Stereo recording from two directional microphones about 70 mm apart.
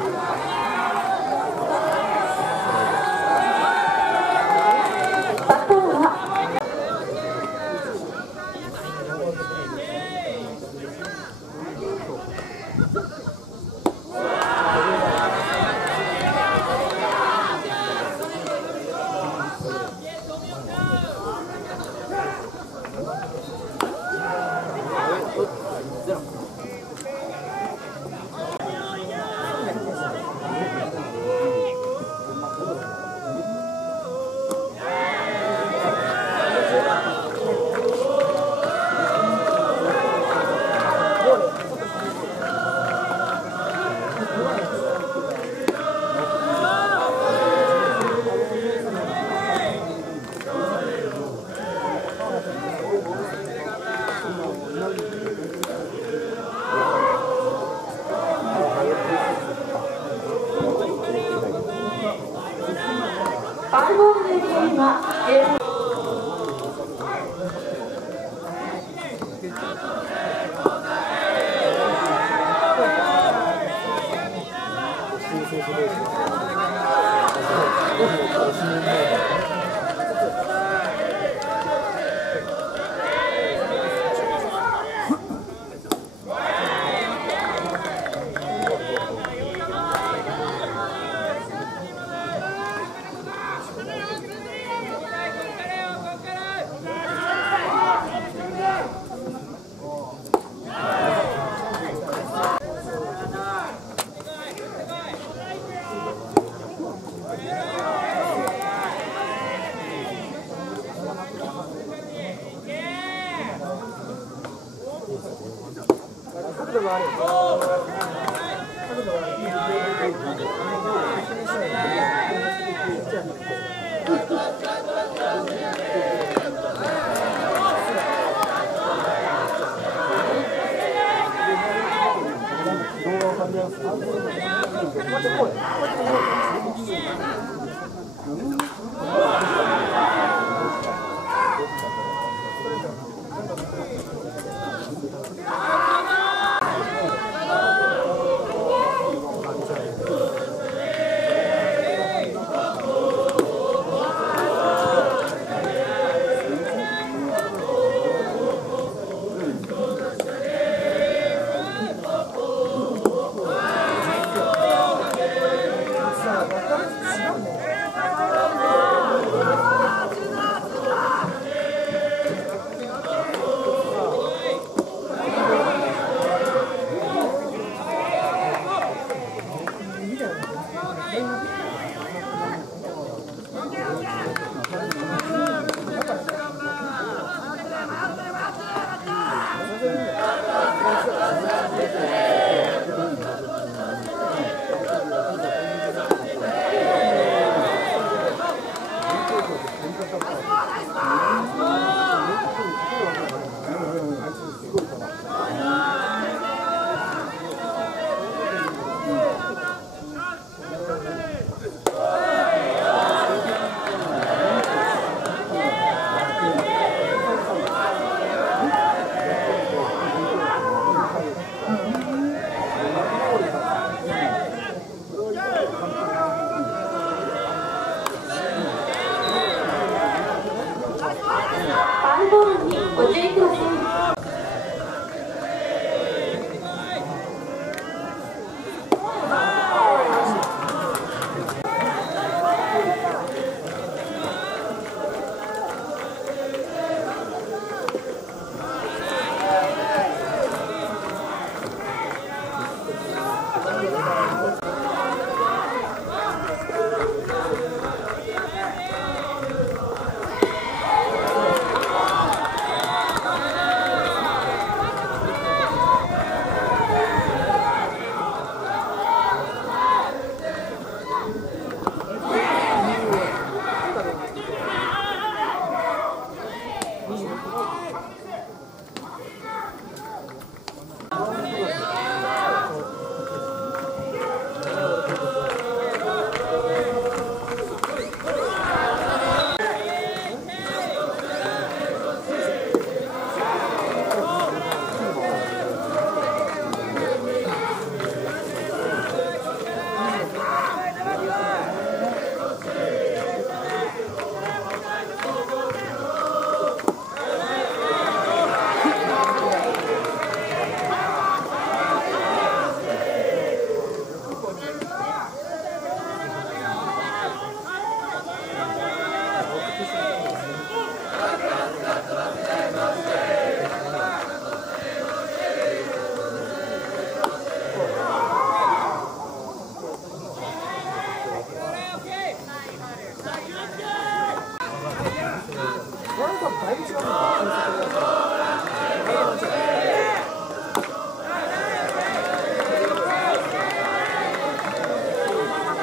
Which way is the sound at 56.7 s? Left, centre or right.
Centre.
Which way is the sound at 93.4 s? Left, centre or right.
Centre.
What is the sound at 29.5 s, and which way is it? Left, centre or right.
Chatter, centre.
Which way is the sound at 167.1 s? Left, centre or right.
Centre.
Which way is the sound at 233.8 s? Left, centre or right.
Centre.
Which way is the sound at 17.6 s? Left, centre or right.
Centre.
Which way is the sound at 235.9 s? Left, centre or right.
Centre.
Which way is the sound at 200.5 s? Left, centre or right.
Centre.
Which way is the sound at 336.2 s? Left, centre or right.
Centre.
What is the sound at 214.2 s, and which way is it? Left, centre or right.
Run, centre.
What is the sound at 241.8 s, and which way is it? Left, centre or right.
Run, centre.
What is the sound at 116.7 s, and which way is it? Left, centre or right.
Speech, centre.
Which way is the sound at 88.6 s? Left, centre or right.
Centre.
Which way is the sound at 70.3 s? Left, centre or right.
Centre.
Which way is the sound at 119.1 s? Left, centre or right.
Centre.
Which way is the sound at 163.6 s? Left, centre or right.
Centre.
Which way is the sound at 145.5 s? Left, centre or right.
Centre.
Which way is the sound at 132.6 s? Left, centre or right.
Centre.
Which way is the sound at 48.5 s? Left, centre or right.
Centre.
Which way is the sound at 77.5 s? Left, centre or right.
Centre.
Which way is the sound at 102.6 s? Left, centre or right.
Centre.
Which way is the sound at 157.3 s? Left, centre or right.
Centre.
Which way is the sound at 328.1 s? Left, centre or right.
Centre.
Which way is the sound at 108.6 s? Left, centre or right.
Centre.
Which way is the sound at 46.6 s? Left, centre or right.
Centre.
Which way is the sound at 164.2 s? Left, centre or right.
Centre.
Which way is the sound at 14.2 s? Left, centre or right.
Centre.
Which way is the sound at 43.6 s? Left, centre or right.
Centre.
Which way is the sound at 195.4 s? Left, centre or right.
Centre.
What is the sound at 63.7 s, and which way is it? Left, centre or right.
Chatter, centre.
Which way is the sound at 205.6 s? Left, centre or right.
Centre.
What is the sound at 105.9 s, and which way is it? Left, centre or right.
Chop, centre.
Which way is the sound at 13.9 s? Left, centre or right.
Centre.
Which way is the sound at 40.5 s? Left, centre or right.
Centre.